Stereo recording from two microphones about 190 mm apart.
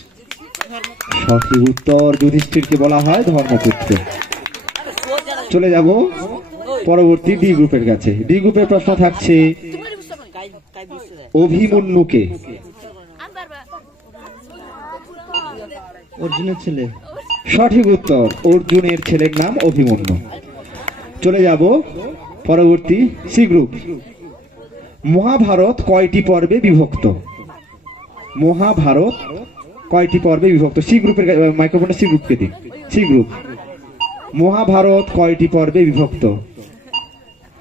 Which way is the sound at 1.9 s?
40° right (ahead or behind).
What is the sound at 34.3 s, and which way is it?
A man's voice, 40° right (ahead or behind).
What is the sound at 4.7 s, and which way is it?
Run, 20° right (ahead or behind).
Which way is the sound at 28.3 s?
40° right (ahead or behind).